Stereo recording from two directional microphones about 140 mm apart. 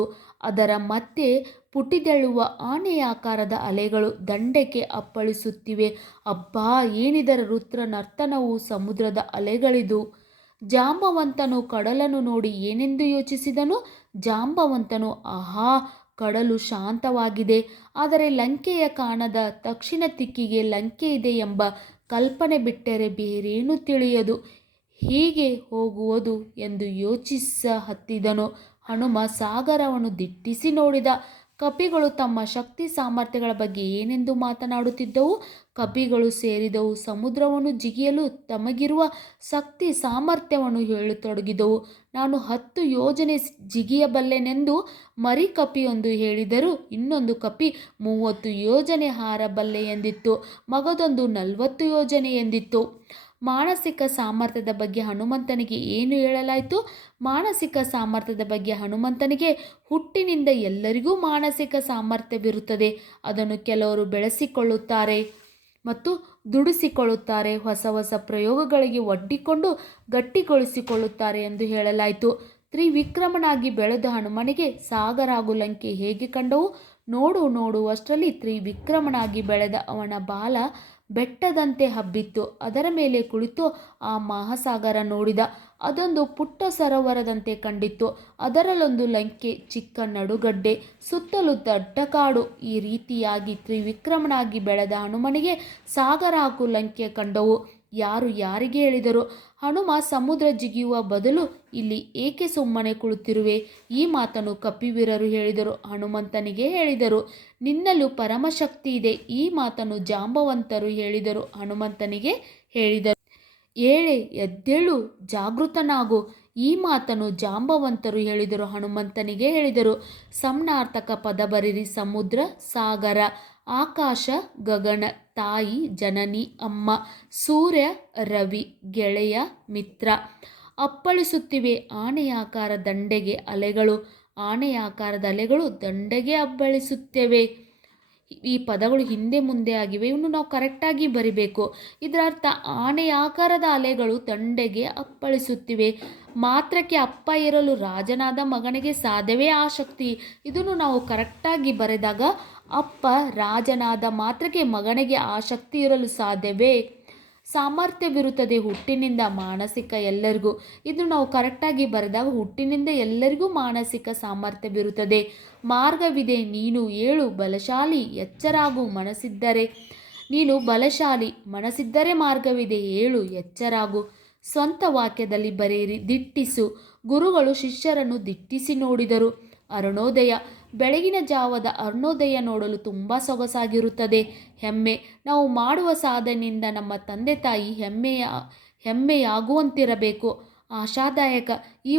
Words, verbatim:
ಅದರ ಮತ್ತೆ ಪುಟಿದೇಳುವ ಆನೆಯ ಆಕಾರದ ಅಲೆಗಳು ದಂಡೆಗೆ ಅಪ್ಪಳಿಸುತ್ತಿವೆ. ಅಬ್ಬಾ, ಏನಿದರ ರುದ್ರ ನರ್ತನವು! ಸಮುದ್ರದ ಅಲೆಗಳಿದು. ಜಾಂಬವಂತನು ಕಡಲನ್ನು ನೋಡಿ ಏನೆಂದು ಯೋಚಿಸಿದನು. ಜಾಂಬವಂತನು, ಆಹಾ, ಕಡಲು ಶಾಂತವಾಗಿದೆ. ಆದರೆ ಲಂಕೆಯ ಕಾಣದ ದಕ್ಷಿಣ ದಿಕ್ಕಿಗೆ ಲಂಕೆ ಇದೆ ಎಂಬ ಕಲ್ಪನೆ ಬಿಟ್ಟರೆ ಬೇರೇನೂ ತಿಳಿಯದು. ಹೀಗೆ ಹೋಗುವುದು ಎಂದು ಯೋಚಿಸ ಹತ್ತಿದನು. ಹನುಮ ಸಾಗರವನ್ನು ದಿಟ್ಟಿಸಿ ನೋಡಿದ. ಕಪಿಗಳು ತಮ್ಮ ಶಕ್ತಿ ಸಾಮರ್ಥ್ಯಗಳ ಬಗ್ಗೆ ಏನೆಂದು ಮಾತನಾಡುತ್ತಿದ್ದವು. ಕಪಿಗಳು ಸೇರಿದವು ಸಮುದ್ರವನ್ನು ಜಿಗಿಯಲು ತಮಗಿರುವ ಶಕ್ತಿ ಸಾಮರ್ಥ್ಯವನ್ನು ಹೇಳತೊಡಗಿದವು. ನಾನು ಹತ್ತು ಯೋಜನೆ ಜಿಗಿಯಬಲ್ಲೆನೆಂದು ಮರಿ ಕಪಿಯೊಂದು ಹೇಳಿದರೂ ಇನ್ನೊಂದು ಕಪಿ ಮೂವತ್ತು ಯೋಜನೆ ಹಾರಬಲ್ಲೆ ಎಂದಿತ್ತು. ಮಗದೊಂದು ನಲವತ್ತು ಯೋಜನೆ ಎಂದಿತ್ತು. ಮಾನಸಿಕ ಸಾಮರ್ಥ್ಯದ ಬಗ್ಗೆ ಹನುಮಂತನಿಗೆ ಏನು ಹೇಳಲಾಯಿತು? ಮಾನಸಿಕ ಸಾಮರ್ಥ್ಯದ ಬಗ್ಗೆ ಹನುಮಂತನಿಗೆ ಹುಟ್ಟಿನಿಂದ ಎಲ್ಲರಿಗೂ ಮಾನಸಿಕ ಸಾಮರ್ಥ್ಯವಿರುತ್ತದೆ. ಅದನ್ನು ಕೆಲವರು ಬೆಳೆಸಿಕೊಳ್ಳುತ್ತಾರೆ ಮತ್ತು ದುಡಿಸಿಕೊಳ್ಳುತ್ತಾರೆ, ಹೊಸ ಹೊಸ ಪ್ರಯೋಗಗಳಿಗೆ ಒಡ್ಡಿಕೊಂಡು ಗಟ್ಟಿಗೊಳಿಸಿಕೊಳ್ಳುತ್ತಾರೆ ಎಂದು ಹೇಳಲಾಯಿತು. ತ್ರಿವಿಕ್ರಮನಾಗಿ ಬೆಳೆದ ಹನುಮನಿಗೆ ಸಾಗರ ಹಾಗೂ ಲಂಕೆ ಹೇಗೆ ಕಂಡವು? ನೋಡು ನೋಡುವಷ್ಟರಲ್ಲಿ ತ್ರಿವಿಕ್ರಮನಾಗಿ ಬೆಳೆದ ಅವನ ಬಾಲ ಬೆಟ್ಟದಂತೆ ಹಬ್ಬಿತ್ತು. ಅದರ ಮೇಲೆ ಕುಳಿತು ಆ ಮಹಾಸಾಗರ ನೋಡಿದ. ಅದೊಂದು ಪುಟ್ಟ ಸರೋವರದಂತೆ ಕಂಡಿತ್ತು. ಅದರಲ್ಲೊಂದು ಲಂಕೆ, ಚಿಕ್ಕ ನಡುಗಡ್ಡೆ, ಸುತ್ತಲೂ ದಡ್ಡ ಕಾಡು. ಈ ರೀತಿಯಾಗಿ ತ್ರಿವಿಕ್ರಮನಾಗಿ ಬೆಳೆದ ಹನುಮನಿಗೆ ಸಾಗರ ಹಾಗೂ ಲಂಕೆ ಕಂಡವು. ಯಾರು ಯಾರಿಗೆ ಹೇಳಿದರು? ಹನುಮ, ಸಮುದ್ರ ಜಿಗಿಯುವ ಬದಲು ಇಲ್ಲಿ ಏಕೆ ಸುಮ್ಮನೆ ಕುಳಿತಿರುವೆ? ಈ ಮಾತನ್ನು ಕಪಿವೀರರು ಹೇಳಿದರು. ಹನುಮಂತನಿಗೆ ಹೇಳಿದರು. ನಿನ್ನಲ್ಲೂ ಪರಮಶಕ್ತಿ ಇದೆ. ಈ ಮಾತನ್ನು ಜಾಂಬವಂತರು ಹೇಳಿದರು. ಹನುಮಂತನಿಗೆ ಹೇಳಿದರು. ಏಳೆ, ಎದ್ದೇಳು, ಜಾಗೃತನಾಗು. ಈ ಮಾತನ್ನು ಜಾಂಬವಂತರು ಹೇಳಿದರು. ಹನುಮಂತನಿಗೆ ಹೇಳಿದರು. ಸಮಾನಾರ್ಥಕ ಪದ ಬರಿರಿ. ಸಮುದ್ರ, ಸಾಗರ, ಆಕಾಶ, ಗಗನ, ತಾಯಿ, ಜನನಿ, ಅಮ್ಮ, ಸೂರ್ಯ, ರವಿ, ಗೆಳೆಯ, ಮಿತ್ರ. ಅಪ್ಪಳಿಸುತ್ತಿವೆ ಆನೆಯ ಆಕಾರ ದಂಡೆಗೆ ಅಲೆಗಳು. ಆನೆಯ ಆಕಾರದ ಅಲೆಗಳು ದಂಡೆಗೆ ಅಬ್ಬಳಿಸುತ್ತವೆ. ಈ ಪದಗಳು ಹಿಂದೆ ಮುಂದೆ ಆಗಿವೆ. ಇವನ್ನು ನಾವು ಕರೆಕ್ಟಾಗಿ ಬರಿಬೇಕು. ಇದರ ಅರ್ಥ ಆನೆಯ ಆಕಾರದ ಅಲೆಗಳು ದಂಡೆಗೆ ಅಪ್ಪಳಿಸುತ್ತಿವೆ. ಮಾತ್ರಕ್ಕೆ ಅಪ್ಪ ಇರಲು ರಾಜನಾದ ಮಗನಿಗೆ ಸಾಧ್ಯವೇ ಆ ಶಕ್ತಿ? ಇದನ್ನು ನಾವು ಕರೆಕ್ಟಾಗಿ ಬರೆದಾಗ ಅಪ್ಪ ರಾಜನಾದ ಮಾತ್ರಕ್ಕೆ ಮಗನಿಗೆ ಆ ಶಕ್ತಿ ಇರಲು ಸಾಧ್ಯವೇ? ಸಾಮರ್ಥ್ಯವಿರುತ್ತದೆ ಹುಟ್ಟಿನಿಂದ ಮಾನಸಿಕ ಎಲ್ಲರಿಗೂ. ಇದು ನಾವು ಕರೆಕ್ಟಾಗಿ ಬರೆದಾಗ ಹುಟ್ಟಿನಿಂದ ಎಲ್ಲರಿಗೂ ಮಾನಸಿಕ ಸಾಮರ್ಥ್ಯವಿರುತ್ತದೆ. ಮಾರ್ಗವಿದೆ, ನೀನು ಏಳು ಬಲಶಾಲಿ, ಎಚ್ಚರಾಗು, ಮನಸ್ಸಿದ್ದರೆ. ನೀನು ಬಲಶಾಲಿ, ಮನಸ್ಸಿದ್ದರೆ ಮಾರ್ಗವಿದೆ, ಏಳು, ಎಚ್ಚರಾಗು. ಸ್ವಂತ ವಾಕ್ಯದಲ್ಲಿ ಬರೆಯಿರಿ. ದಿಟ್ಟಿಸು. ಗುರುಗಳು ಶಿಷ್ಯರನ್ನು ದಿಟ್ಟಿಸಿ ನೋಡಿದರು. ಅರುಣೋದಯ. ಬೆಳಗಿನ ಜಾವದ ಅರುಣೋದಯ ನೋಡಲು ತುಂಬ ಸೊಗಸಾಗಿರುತ್ತದೆ. ಹೆಮ್ಮೆ. ನಾವು ಮಾಡುವ ಸಾಧನೆಯಿಂದ ನಮ್ಮ ತಂದೆ ತಾಯಿ ಹೆಮ್ಮೆಯ ಹೆಮ್ಮೆಯಾಗುವಂತಿರಬೇಕು. ಆಶಾದಾಯಕ. ಈ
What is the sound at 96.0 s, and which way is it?
A woman's voice, 25° right (ahead or behind).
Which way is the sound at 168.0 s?
25° right (ahead or behind).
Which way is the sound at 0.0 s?
20° right (ahead or behind).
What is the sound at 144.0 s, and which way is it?
A woman's voice, 35° right (ahead or behind).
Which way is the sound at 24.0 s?
20° right (ahead or behind).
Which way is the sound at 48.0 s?
25° right (ahead or behind).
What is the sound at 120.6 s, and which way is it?
A woman's voice, 30° right (ahead or behind).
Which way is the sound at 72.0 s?
20° right (ahead or behind).